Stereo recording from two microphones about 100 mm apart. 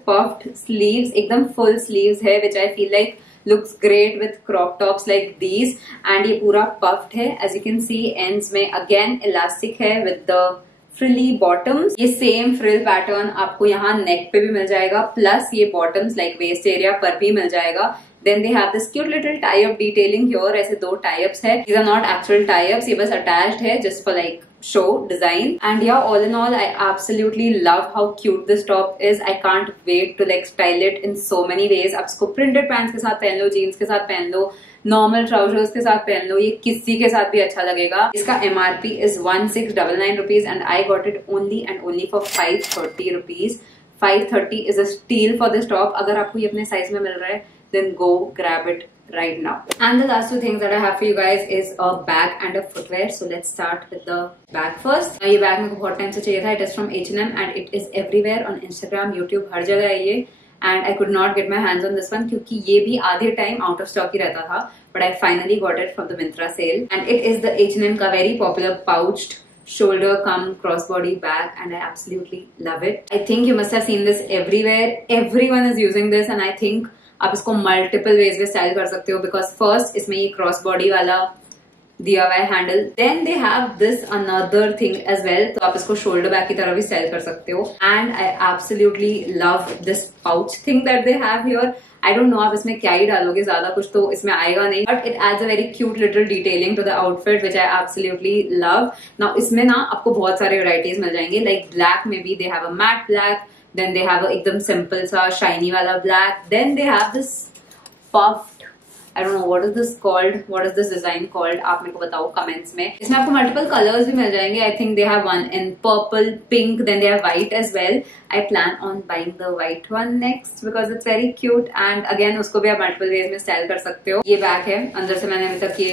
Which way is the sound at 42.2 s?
Centre (ahead or behind).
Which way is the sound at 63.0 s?
15° left (ahead or behind).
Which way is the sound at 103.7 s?
15° left (ahead or behind).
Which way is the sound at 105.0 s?
15° left (ahead or behind).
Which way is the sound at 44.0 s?
10° left (ahead or behind).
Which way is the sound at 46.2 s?
20° right (ahead or behind).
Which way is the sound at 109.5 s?
15° left (ahead or behind).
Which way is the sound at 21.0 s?
15° left (ahead or behind).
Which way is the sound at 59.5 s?
15° left (ahead or behind).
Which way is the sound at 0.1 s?
15° left (ahead or behind).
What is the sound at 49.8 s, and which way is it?
Speech, 15° left (ahead or behind).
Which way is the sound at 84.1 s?
15° left (ahead or behind).